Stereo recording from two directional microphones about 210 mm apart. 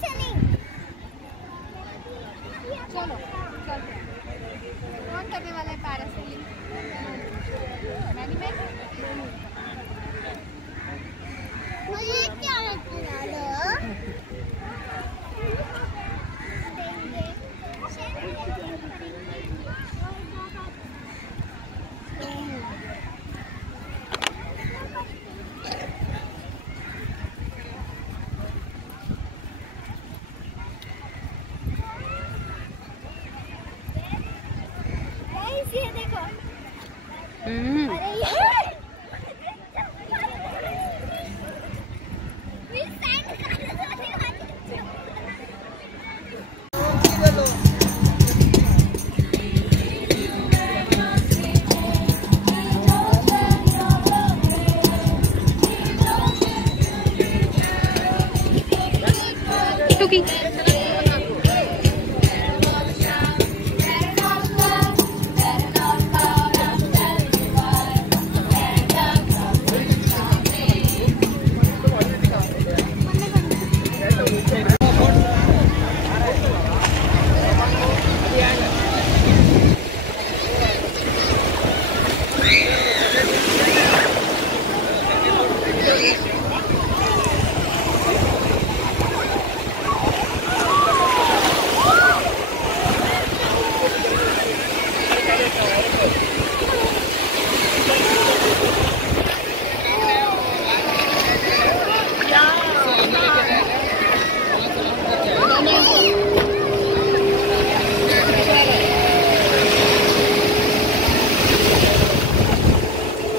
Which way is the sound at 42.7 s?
55° right (ahead or behind).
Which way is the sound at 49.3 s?
55° right (ahead or behind).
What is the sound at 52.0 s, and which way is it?
Music, 10° right (ahead or behind).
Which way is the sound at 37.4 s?
5° right (ahead or behind).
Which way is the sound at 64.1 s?
15° right (ahead or behind).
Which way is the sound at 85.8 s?
40° left (ahead or behind).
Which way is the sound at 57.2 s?
50° right (ahead or behind).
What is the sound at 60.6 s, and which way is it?
Music, 30° right (ahead or behind).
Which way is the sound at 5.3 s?
Centre (ahead or behind).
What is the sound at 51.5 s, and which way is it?
Music, 25° right (ahead or behind).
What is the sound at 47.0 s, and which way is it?
Music, 10° right (ahead or behind).